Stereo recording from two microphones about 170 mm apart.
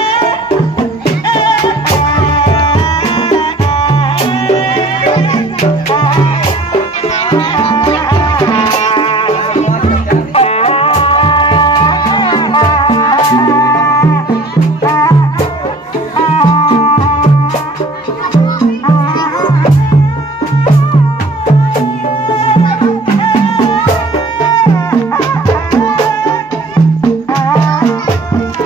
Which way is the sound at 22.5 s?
30° left (ahead or behind).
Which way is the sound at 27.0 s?
20° left (ahead or behind).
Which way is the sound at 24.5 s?
20° left (ahead or behind).